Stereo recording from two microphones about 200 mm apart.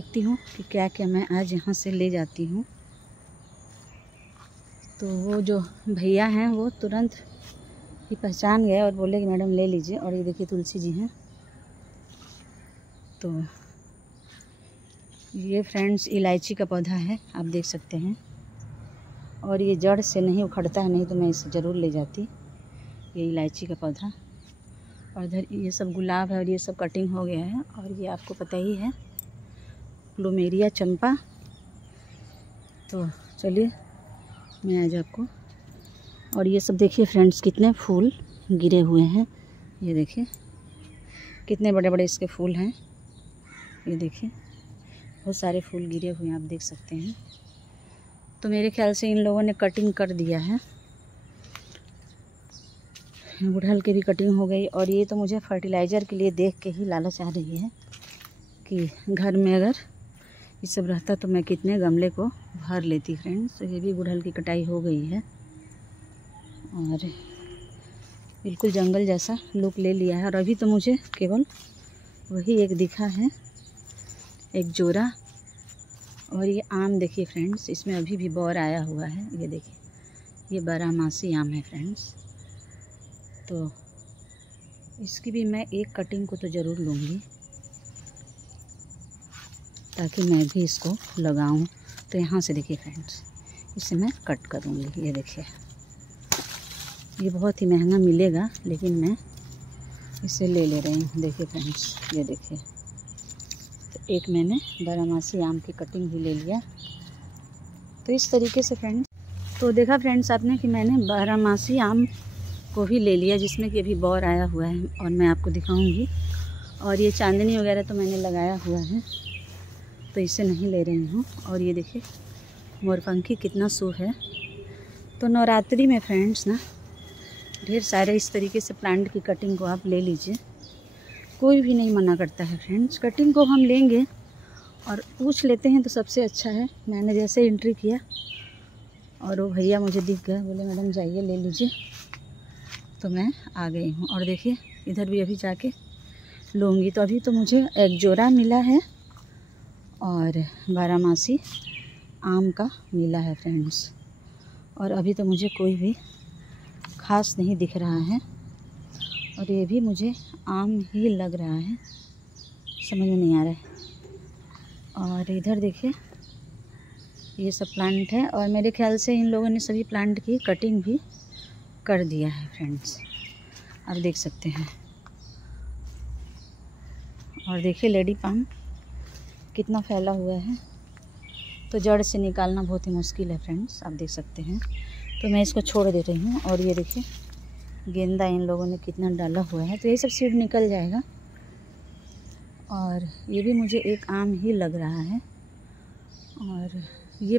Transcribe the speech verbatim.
देखती हूँ कि क्या क्या मैं आज यहाँ से ले जाती हूँ। तो वो जो भैया हैं वो तुरंत ही पहचान गए और बोले कि मैडम ले लीजिए। और ये देखिए तुलसी जी हैं। तो ये फ्रेंड्स इलायची का पौधा है, आप देख सकते हैं। और ये जड़ से नहीं उखड़ता है, नहीं तो मैं इसे ज़रूर ले जाती। ये इलायची का पौधा। और इधर ये सब गुलाब है और ये सब कटिंग हो गया है। और ये आपको पता ही है प्लूमेरिया चंपा। तो चलिए मैं आज आपको, और ये सब देखिए फ्रेंड्स कितने फूल गिरे हुए हैं। ये देखिए कितने बड़े बड़े इसके फूल हैं। ये देखिए बहुत सारे फूल गिरे हुए हैं, आप देख सकते हैं। तो मेरे ख्याल से इन लोगों ने कटिंग कर दिया है। गुड़हल की भी कटिंग हो गई। और ये तो मुझे फर्टिलाइज़र के लिए देख के ही लालच आ रही है कि घर में अगर ये सब रहता तो मैं कितने गमले को भर लेती फ्रेंड्स। तो ये भी गुड़हल की कटाई हो गई है और बिल्कुल जंगल जैसा लुक ले लिया है। और अभी तो मुझे केवल वही एक दिखा है, एक जोड़ा। और ये आम देखिए फ्रेंड्स, इसमें अभी भी बौर आया हुआ है। ये देखिए ये बारहमासी आम है फ्रेंड्स। तो इसकी भी मैं एक कटिंग को तो ज़रूर लूँगी ताकि मैं भी इसको लगाऊं। तो यहाँ से देखिए फ्रेंड्स, इसे मैं कट करूँगी। ये देखिए ये बहुत ही महंगा मिलेगा लेकिन मैं इसे ले ले रही हूँ। देखिए फ्रेंड्स, ये देखिए तो एक मैंने बारहमासी आम की कटिंग भी ले लिया। तो इस तरीके से फ्रेंड्स, तो देखा फ्रेंड्स आपने कि मैंने बारहमासी आम को भी ले लिया जिसमें कि अभी बौर आया हुआ है और मैं आपको दिखाऊंगी। और ये चांदनी वगैरह तो मैंने लगाया हुआ है तो इसे नहीं ले रही हूँ। और ये देखिए मोरपंखी कितना सूफ है। तो नवरात्रि में फ्रेंड्स ना ढेर सारे इस तरीके से प्लांट की कटिंग को आप ले लीजिए, कोई भी नहीं मना करता है फ्रेंड्स। कटिंग को हम लेंगे और पूछ लेते हैं तो सबसे अच्छा है। मैंने जैसे एंट्री किया और वो भैया मुझे दिख गए, बोले मैडम जाइए ले लीजिए, तो मैं आ गई हूँ। और देखिए इधर भी अभी जाके लूँगी। तो अभी तो मुझे एक जोड़ा मिला है और बारहमासी आम का मिला है फ्रेंड्स। और अभी तो मुझे कोई भी ख़ास नहीं दिख रहा है और ये भी मुझे आम ही लग रहा है, समझ में नहीं आ रहा है। और इधर देखिए ये सब प्लांट है और मेरे ख्याल से इन लोगों ने सभी प्लांट की कटिंग भी कर दिया है फ्रेंड्स, आप देख सकते हैं। और देखिए लेडी पाम कितना फैला हुआ है, तो जड़ से निकालना बहुत ही मुश्किल है फ्रेंड्स, आप देख सकते हैं। तो मैं इसको छोड़ दे रही हूँ। और ये देखिए गेंदा इन लोगों ने कितना डाला हुआ है, तो ये सब सीड निकल जाएगा। और ये भी मुझे एक आम ही लग रहा है। और ये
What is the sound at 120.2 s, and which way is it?
Speech, 5° right (ahead or behind).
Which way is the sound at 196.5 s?
10° right (ahead or behind).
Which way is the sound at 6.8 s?
20° right (ahead or behind).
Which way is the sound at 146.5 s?
5° right (ahead or behind).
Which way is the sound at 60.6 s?
10° left (ahead or behind).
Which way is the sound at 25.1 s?
Centre (ahead or behind).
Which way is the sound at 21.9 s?
15° right (ahead or behind).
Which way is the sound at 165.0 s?
10° right (ahead or behind).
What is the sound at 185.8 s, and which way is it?
Speech, 20° left (ahead or behind).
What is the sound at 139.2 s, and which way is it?
Speech, 15° right (ahead or behind).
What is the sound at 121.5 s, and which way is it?
Speech, 5° right (ahead or behind).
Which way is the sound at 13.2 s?
5° left (ahead or behind).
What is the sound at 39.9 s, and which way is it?
Speech, centre (ahead or behind).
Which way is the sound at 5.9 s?
Centre (ahead or behind).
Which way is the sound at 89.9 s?
20° right (ahead or behind).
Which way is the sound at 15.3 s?
10° right (ahead or behind).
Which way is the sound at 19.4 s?
10° right (ahead or behind).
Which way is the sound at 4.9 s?
20° right (ahead or behind).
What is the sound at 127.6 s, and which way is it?
Speech, 5° right (ahead or behind).